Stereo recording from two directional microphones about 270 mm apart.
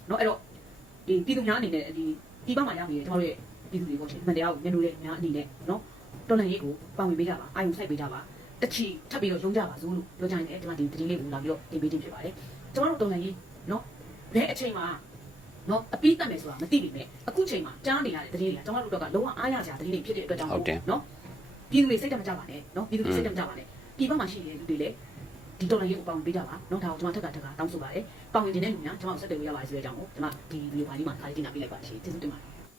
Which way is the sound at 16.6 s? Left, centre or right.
Centre.